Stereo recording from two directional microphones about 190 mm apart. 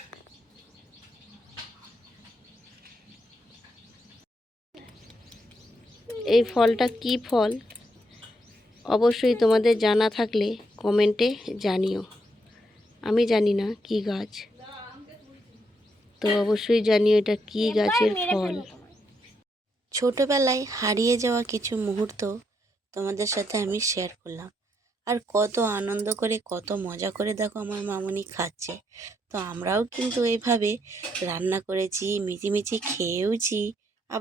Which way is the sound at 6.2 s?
Centre (ahead or behind).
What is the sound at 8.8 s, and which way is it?
Speech, centre (ahead or behind).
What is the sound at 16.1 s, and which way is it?
Speech, centre (ahead or behind).